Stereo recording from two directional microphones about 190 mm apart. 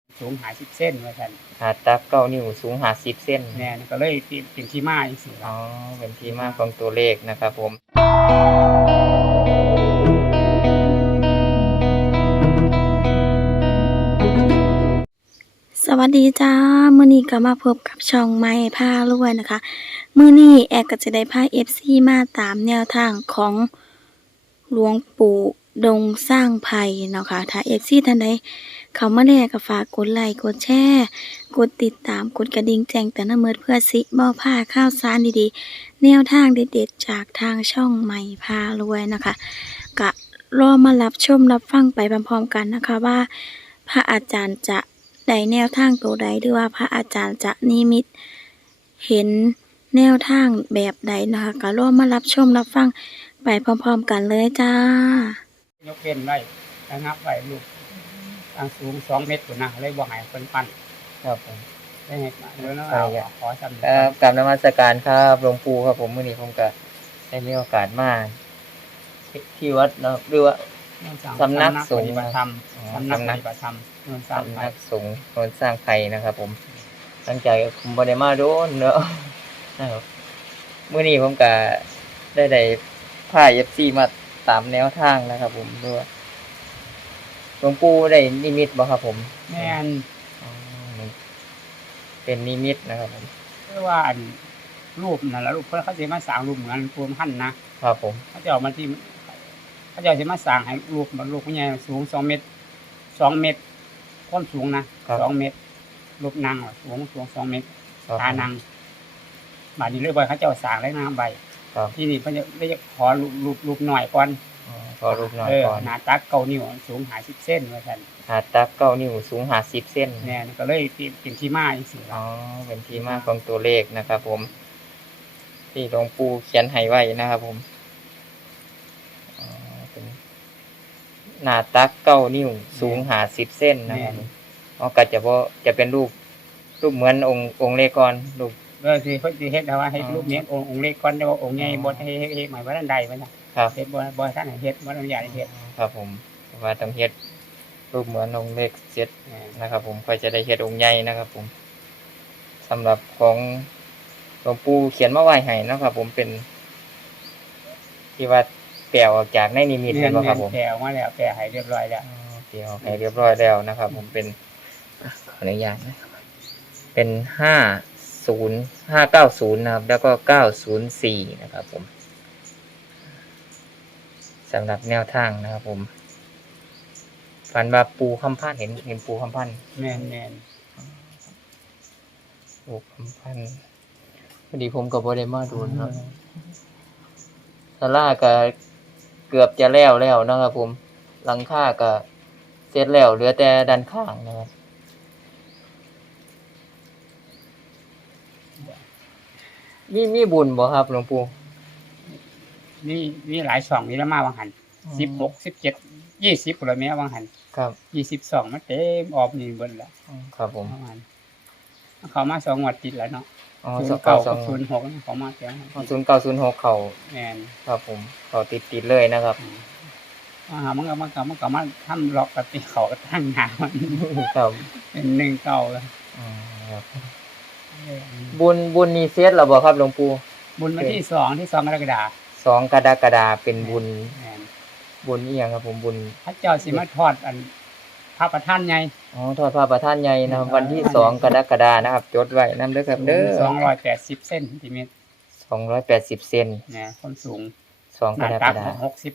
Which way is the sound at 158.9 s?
10° right (ahead or behind).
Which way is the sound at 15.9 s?
5° right (ahead or behind).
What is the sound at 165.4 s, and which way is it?
Speech, 20° right (ahead or behind).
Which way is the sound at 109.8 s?
10° right (ahead or behind).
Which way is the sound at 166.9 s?
10° right (ahead or behind).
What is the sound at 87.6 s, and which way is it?
Speech, 15° right (ahead or behind).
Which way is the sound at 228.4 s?
Centre (ahead or behind).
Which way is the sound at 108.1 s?
5° right (ahead or behind).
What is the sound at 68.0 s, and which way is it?
Speech, 5° right (ahead or behind).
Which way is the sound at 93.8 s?
5° right (ahead or behind).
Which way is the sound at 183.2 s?
5° right (ahead or behind).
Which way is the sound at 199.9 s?
10° right (ahead or behind).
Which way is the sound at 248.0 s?
5° right (ahead or behind).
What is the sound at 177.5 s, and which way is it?
Speech, 10° right (ahead or behind).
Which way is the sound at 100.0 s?
5° right (ahead or behind).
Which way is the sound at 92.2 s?
5° right (ahead or behind).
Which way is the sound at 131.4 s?
10° right (ahead or behind).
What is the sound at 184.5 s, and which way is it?
Speech, centre (ahead or behind).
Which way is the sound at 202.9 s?
10° right (ahead or behind).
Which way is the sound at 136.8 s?
10° right (ahead or behind).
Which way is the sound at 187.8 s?
5° left (ahead or behind).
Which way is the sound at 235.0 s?
5° right (ahead or behind).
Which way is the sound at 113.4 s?
10° right (ahead or behind).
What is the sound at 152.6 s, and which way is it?
Speech, 15° right (ahead or behind).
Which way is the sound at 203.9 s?
5° right (ahead or behind).